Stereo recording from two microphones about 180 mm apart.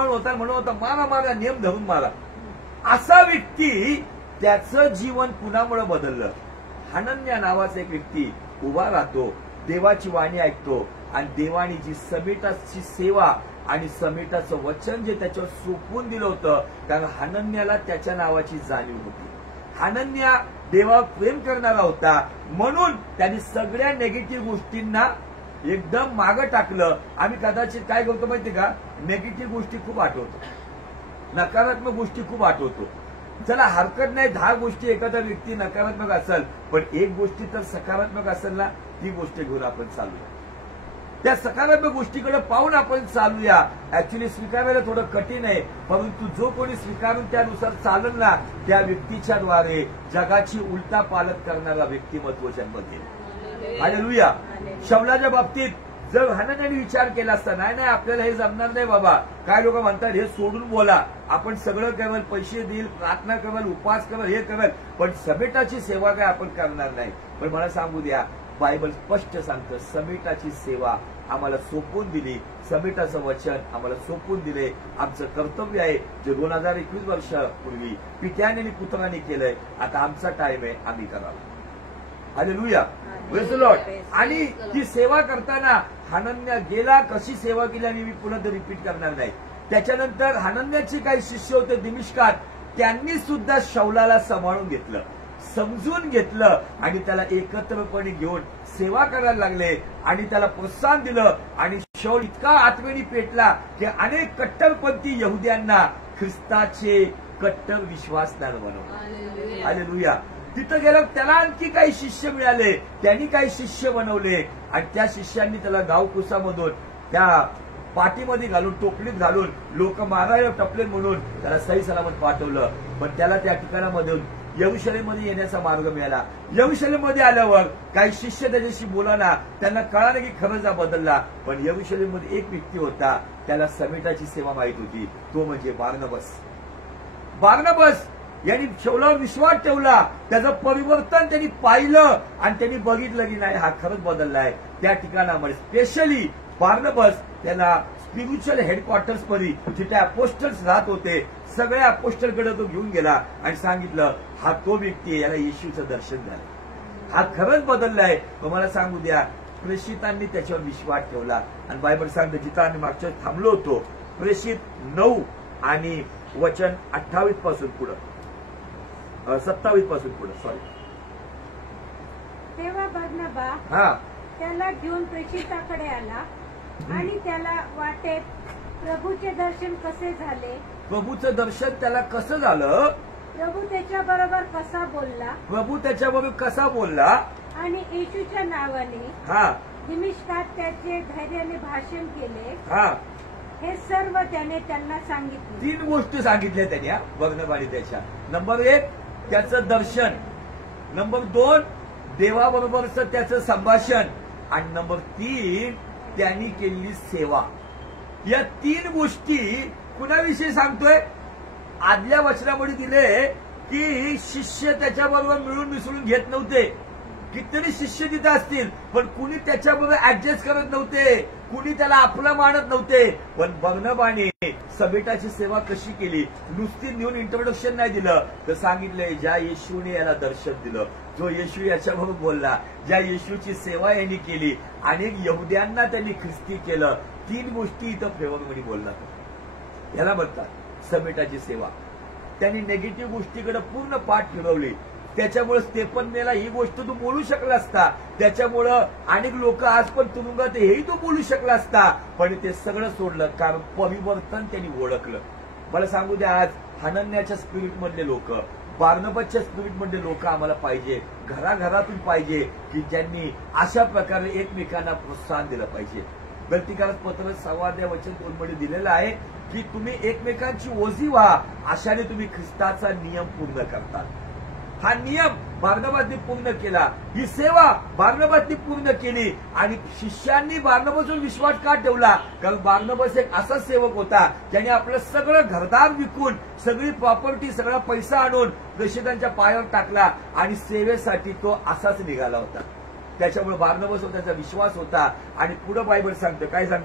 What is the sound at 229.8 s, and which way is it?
A man's voice, 20° right (ahead or behind).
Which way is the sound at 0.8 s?
20° right (ahead or behind).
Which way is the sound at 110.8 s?
20° right (ahead or behind).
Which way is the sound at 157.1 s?
20° right (ahead or behind).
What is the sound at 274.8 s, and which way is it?
A man's voice, 20° right (ahead or behind).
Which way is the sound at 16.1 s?
20° right (ahead or behind).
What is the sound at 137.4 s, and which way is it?
A man's voice, 20° right (ahead or behind).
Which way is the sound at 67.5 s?
20° right (ahead or behind).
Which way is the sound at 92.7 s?
20° right (ahead or behind).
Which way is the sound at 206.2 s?
20° right (ahead or behind).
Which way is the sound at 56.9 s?
20° right (ahead or behind).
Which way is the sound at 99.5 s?
20° right (ahead or behind).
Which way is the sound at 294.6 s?
20° right (ahead or behind).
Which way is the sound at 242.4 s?
20° right (ahead or behind).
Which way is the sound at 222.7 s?
15° right (ahead or behind).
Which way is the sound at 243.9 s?
20° right (ahead or behind).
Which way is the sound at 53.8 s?
20° right (ahead or behind).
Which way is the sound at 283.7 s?
20° right (ahead or behind).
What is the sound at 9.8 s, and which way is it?
A man's voice, 20° right (ahead or behind).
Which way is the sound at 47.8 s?
20° right (ahead or behind).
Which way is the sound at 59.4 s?
15° right (ahead or behind).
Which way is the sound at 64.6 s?
20° right (ahead or behind).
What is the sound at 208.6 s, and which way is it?
A man's voice, 20° right (ahead or behind).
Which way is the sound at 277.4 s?
20° right (ahead or behind).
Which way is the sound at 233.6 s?
15° right (ahead or behind).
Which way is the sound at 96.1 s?
20° right (ahead or behind).